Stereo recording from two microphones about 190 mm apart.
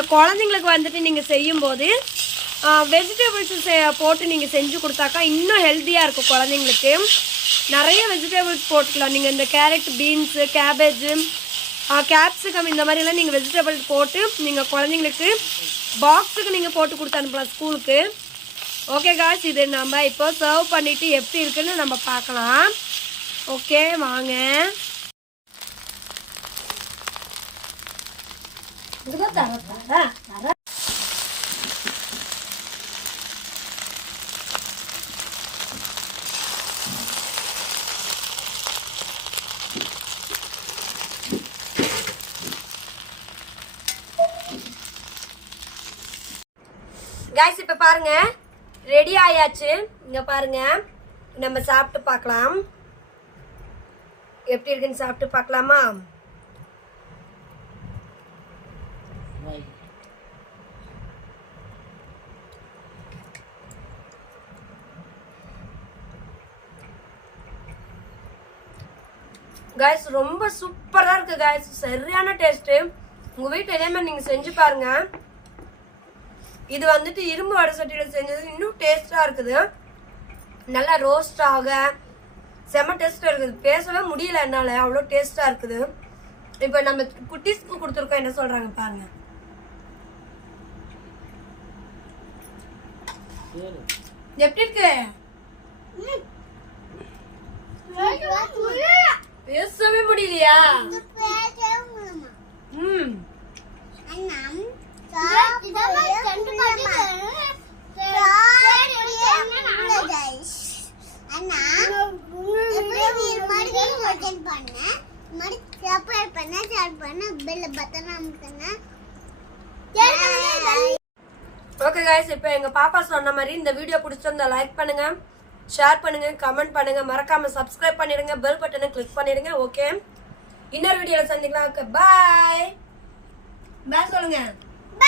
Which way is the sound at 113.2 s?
20° left (ahead or behind).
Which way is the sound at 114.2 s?
20° left (ahead or behind).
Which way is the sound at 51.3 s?
10° left (ahead or behind).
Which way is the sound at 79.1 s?
Centre (ahead or behind).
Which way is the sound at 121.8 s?
Centre (ahead or behind).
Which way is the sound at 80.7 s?
5° left (ahead or behind).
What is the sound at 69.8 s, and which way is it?
A woman's voice, 5° left (ahead or behind).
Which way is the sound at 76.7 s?
Centre (ahead or behind).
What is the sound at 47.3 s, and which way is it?
A woman's voice, centre (ahead or behind).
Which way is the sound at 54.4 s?
15° left (ahead or behind).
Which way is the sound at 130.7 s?
20° right (ahead or behind).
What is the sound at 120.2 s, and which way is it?
A child's voice, 10° left (ahead or behind).